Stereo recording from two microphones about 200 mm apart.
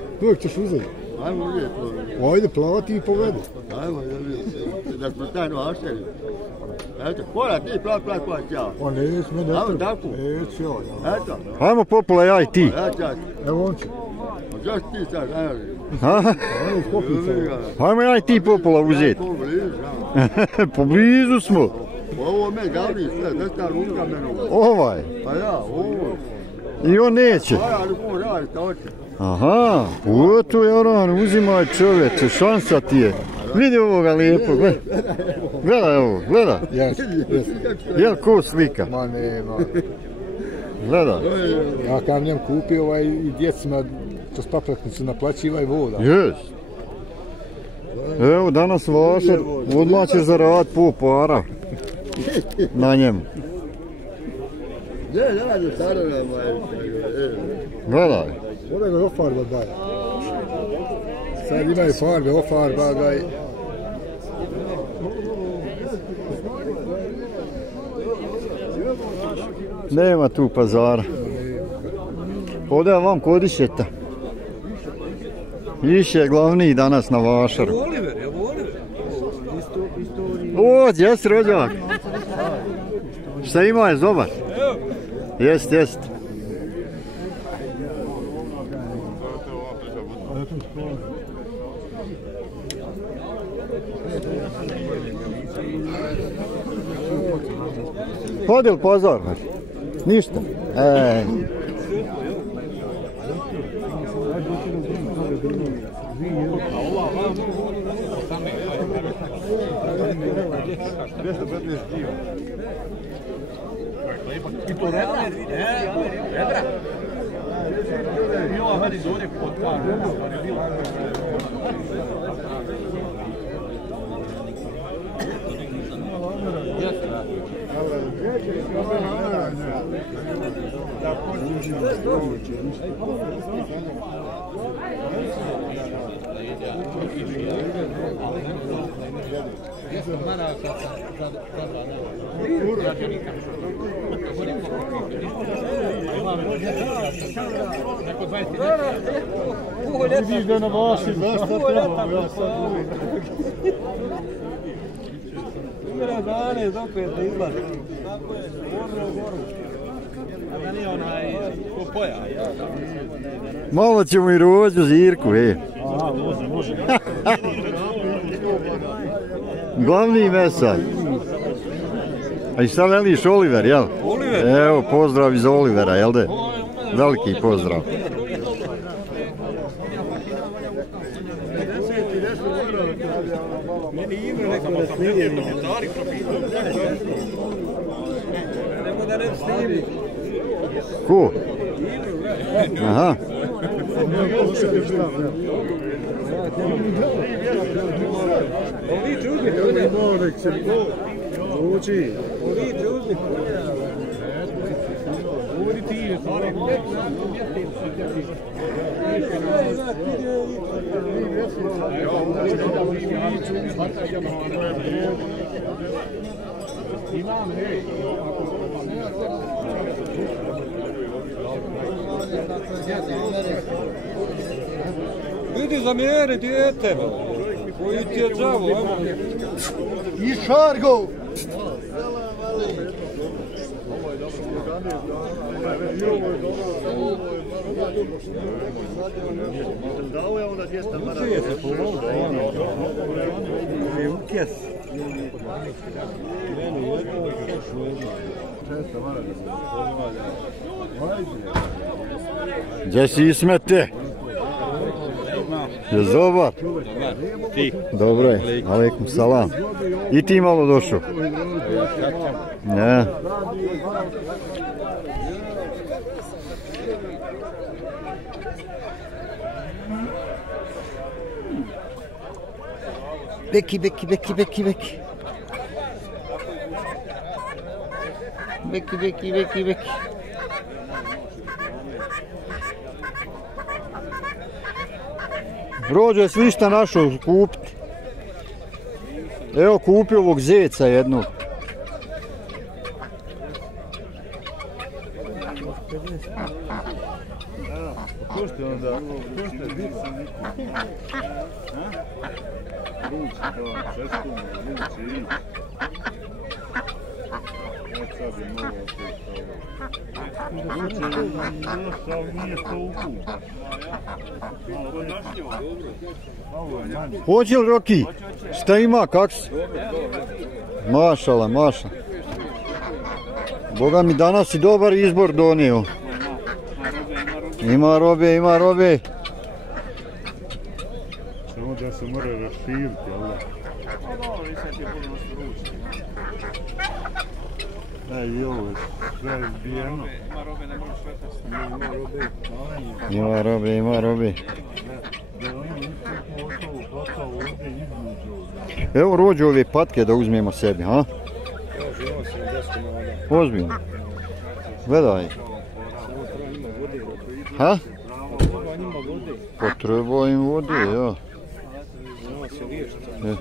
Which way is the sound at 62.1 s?
70° left (ahead or behind).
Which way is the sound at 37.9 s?
10° right (ahead or behind).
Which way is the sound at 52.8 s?
10° left (ahead or behind).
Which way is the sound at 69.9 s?
15° left (ahead or behind).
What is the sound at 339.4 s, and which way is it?
Speech, 15° right (ahead or behind).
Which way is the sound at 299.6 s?
5° left (ahead or behind).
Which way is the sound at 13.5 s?
30° left (ahead or behind).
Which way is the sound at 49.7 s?
20° left (ahead or behind).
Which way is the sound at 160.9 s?
40° right (ahead or behind).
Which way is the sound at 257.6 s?
40° left (ahead or behind).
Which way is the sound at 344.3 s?
45° left (ahead or behind).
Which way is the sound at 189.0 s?
55° right (ahead or behind).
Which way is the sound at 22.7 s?
Centre (ahead or behind).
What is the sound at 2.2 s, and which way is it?
Speech, 40° left (ahead or behind).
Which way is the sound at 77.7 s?
55° right (ahead or behind).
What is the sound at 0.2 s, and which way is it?
A man's voice, 40° left (ahead or behind).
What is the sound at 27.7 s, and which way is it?
Speech, 10° right (ahead or behind).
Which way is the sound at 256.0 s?
15° left (ahead or behind).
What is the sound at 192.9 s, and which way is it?
Speech, centre (ahead or behind).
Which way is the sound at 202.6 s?
50° right (ahead or behind).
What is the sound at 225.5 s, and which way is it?
A man's voice, 20° right (ahead or behind).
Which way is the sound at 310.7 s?
10° left (ahead or behind).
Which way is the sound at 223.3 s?
35° right (ahead or behind).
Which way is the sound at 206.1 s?
45° right (ahead or behind).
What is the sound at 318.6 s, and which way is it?
Speech, centre (ahead or behind).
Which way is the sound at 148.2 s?
40° right (ahead or behind).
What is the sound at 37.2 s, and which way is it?
Speech, 65° left (ahead or behind).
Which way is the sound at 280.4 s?
20° right (ahead or behind).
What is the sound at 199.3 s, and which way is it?
A man's voice, 55° right (ahead or behind).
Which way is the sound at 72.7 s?
5° right (ahead or behind).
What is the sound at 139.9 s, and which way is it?
Speech, 50° left (ahead or behind).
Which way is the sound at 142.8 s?
15° left (ahead or behind).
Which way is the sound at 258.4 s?
55° left (ahead or behind).